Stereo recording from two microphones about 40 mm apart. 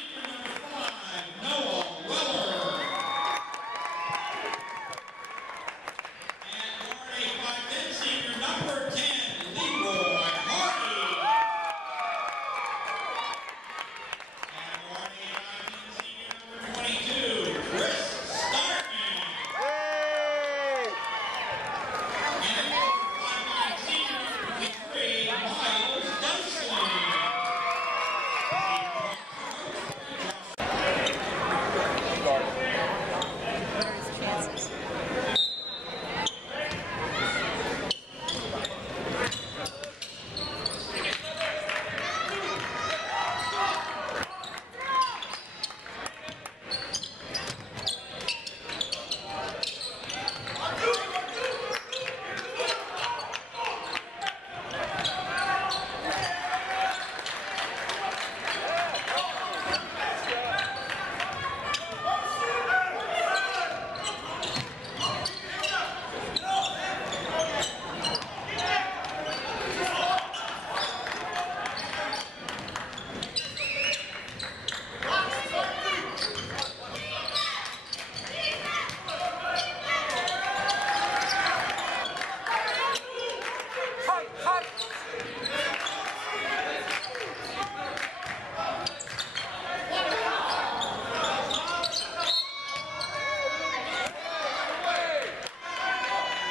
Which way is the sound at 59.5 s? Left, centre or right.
Centre.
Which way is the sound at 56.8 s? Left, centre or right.
Centre.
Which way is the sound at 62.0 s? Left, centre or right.
Left.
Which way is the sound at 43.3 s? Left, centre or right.
Centre.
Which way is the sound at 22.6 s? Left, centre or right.
Right.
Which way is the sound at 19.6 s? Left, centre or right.
Right.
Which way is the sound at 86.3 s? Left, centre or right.
Centre.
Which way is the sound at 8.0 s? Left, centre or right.
Centre.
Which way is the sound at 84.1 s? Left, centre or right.
Right.